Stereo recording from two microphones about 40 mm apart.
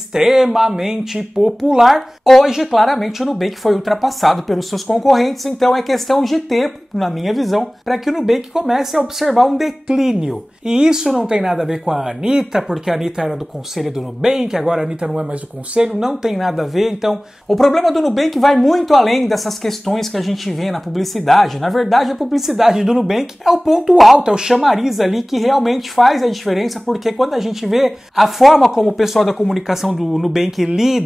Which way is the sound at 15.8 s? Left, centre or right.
Centre.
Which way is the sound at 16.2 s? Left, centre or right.
Centre.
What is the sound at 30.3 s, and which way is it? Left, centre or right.
Speech, centre.